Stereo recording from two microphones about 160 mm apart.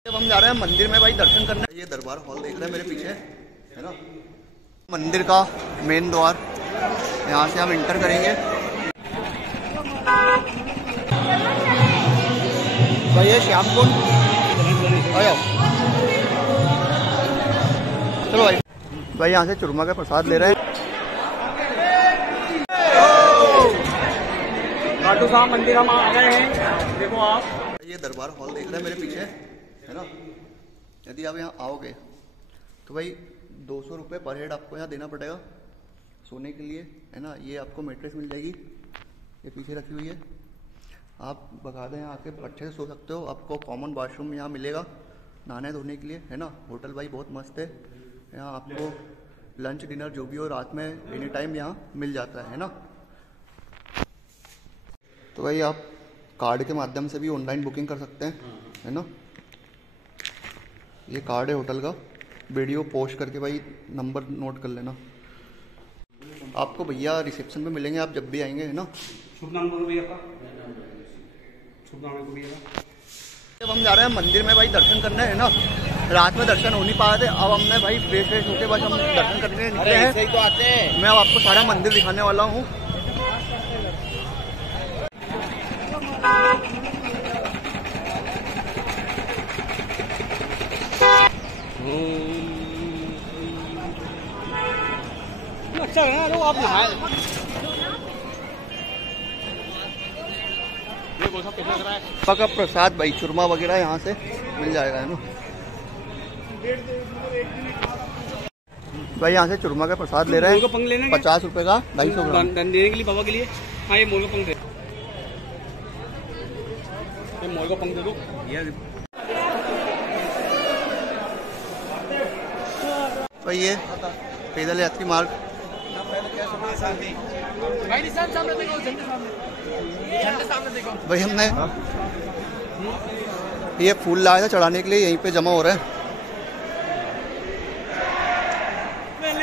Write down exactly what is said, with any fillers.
जब हम जा रहे हैं मंदिर में भाई दर्शन करने, ये दरबार हॉल देख रहे हैं मेरे पीछे है ना, मंदिर का मेन द्वार, यहाँ से हम इंटर करेंगे। भाई ये श्याम कुंड, चलो भाई भाई यहाँ से चुरमा का प्रसाद ले रहे हैं। खाटू श्याम मंदिर हम आ गए हैं, देखो आप ये दरबार हॉल देख रहे हैं मेरे पीछे है ना। यदि आप यहाँ आओगे तो भाई दो सौ रुपये पर हेड आपको यहाँ देना पड़ेगा सोने के लिए है ना। ये आपको मैट्रेस मिल जाएगी, ये पीछे रखी हुई है, आप बकायदा यहाँ आके अच्छे से सो सकते हो। आपको कॉमन वॉशरूम यहाँ मिलेगा नहाने धोने के लिए है ना। होटल भाई बहुत मस्त है, यहाँ आपको लंच डिनर जो भी हो रात में एनी टाइम यहाँ मिल जाता है ना। तो भाई आप कार्ड के माध्यम से भी ऑनलाइन बुकिंग कर सकते हैं है ना। ये कार्ड है होटल का, वीडियो पोस्ट करके भाई नंबर नोट कर लेना। आपको भैया रिसेप्शन पे मिलेंगे आप जब भी आएंगे है ना। शुभ नाम बोलो भैया का, शुभ नाम है भैया। जब हम जा रहे हैं मंदिर में भाई दर्शन करने है ना, रात में दर्शन हो नहीं पा रहे थे, अब हमने भाई फ्रेश फ्रेश होके बस हम दर्शन करने निकले हैं। तो आते हैं, मैं अब आपको सारा मंदिर दिखाने वाला हूँ। अच्छा है ना, आप नहाए पका प्रसाद भाई चूरमा वगैरह यहाँ से मिल जाएगा है ना भाई। यहाँ से चूरमा का प्रसाद ले रहे हैं पचास रुपए का, ढाई सौ ग्राम देने के लिए बाबा के लिए। हाँ ये मोल का पंख दे, ये मोल का पंख दे दो भाई। ये पैदल यात्री मार्ग भाई, हमने ये फूल लाया था चढ़ाने के लिए, यहीं पे जमा हो रहा है।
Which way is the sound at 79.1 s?
Centre (ahead or behind).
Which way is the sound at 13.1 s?
20° right (ahead or behind).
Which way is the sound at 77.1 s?
15° left (ahead or behind).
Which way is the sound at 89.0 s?
90° left.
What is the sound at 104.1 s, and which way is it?
A man's voice, centre (ahead or behind).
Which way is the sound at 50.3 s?
15° left (ahead or behind).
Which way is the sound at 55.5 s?
Centre (ahead or behind).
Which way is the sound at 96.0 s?
45° left (ahead or behind).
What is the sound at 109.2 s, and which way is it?
Speech, 15° left (ahead or behind).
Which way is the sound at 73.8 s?
Centre (ahead or behind).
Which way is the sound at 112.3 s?
90° left.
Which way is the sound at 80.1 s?
50° left (ahead or behind).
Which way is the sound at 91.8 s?
70° left (ahead or behind).